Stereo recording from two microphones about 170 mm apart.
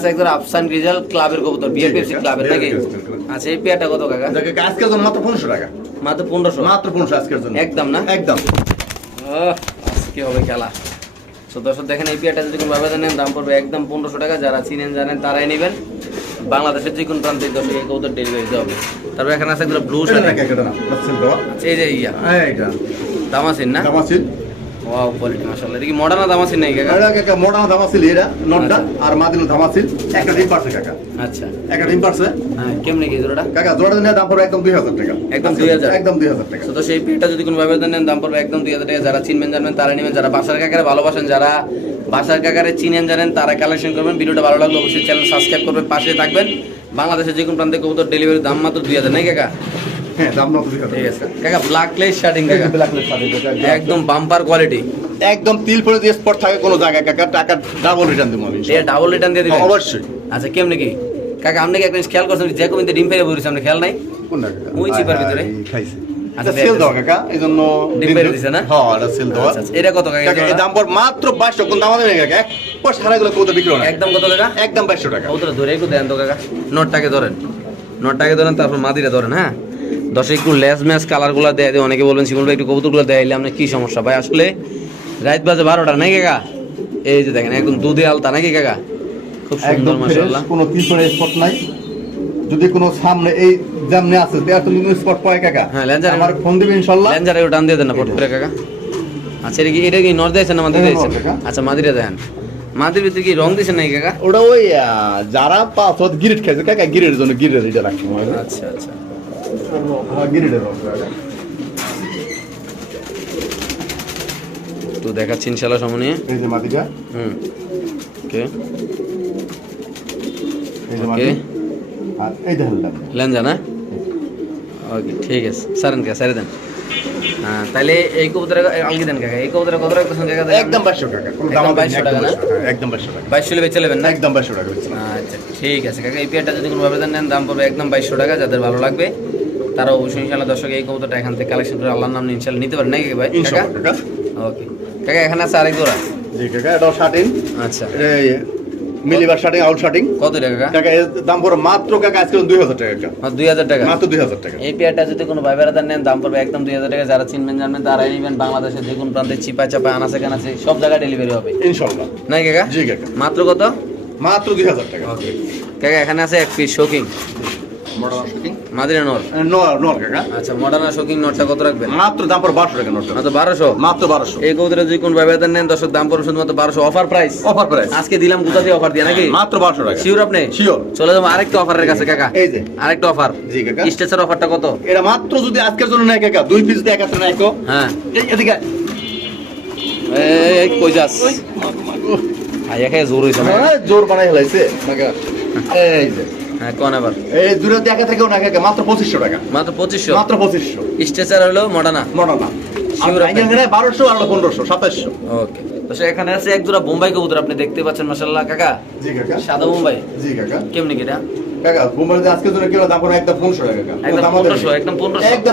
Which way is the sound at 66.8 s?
50° right (ahead or behind).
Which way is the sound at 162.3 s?
5° left (ahead or behind).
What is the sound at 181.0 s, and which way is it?
A man's voice, 5° left (ahead or behind).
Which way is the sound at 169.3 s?
45° right (ahead or behind).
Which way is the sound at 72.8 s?
50° right (ahead or behind).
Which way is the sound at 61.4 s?
5° left (ahead or behind).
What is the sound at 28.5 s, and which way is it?
A man's voice, 55° left (ahead or behind).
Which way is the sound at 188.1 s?
50° right (ahead or behind).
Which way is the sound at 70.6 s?
40° right (ahead or behind).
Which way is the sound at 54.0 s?
10° right (ahead or behind).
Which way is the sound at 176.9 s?
5° left (ahead or behind).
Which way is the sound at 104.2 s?
45° right (ahead or behind).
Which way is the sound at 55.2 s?
55° right (ahead or behind).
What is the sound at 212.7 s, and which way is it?
Speech, 40° left (ahead or behind).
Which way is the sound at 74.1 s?
25° left (ahead or behind).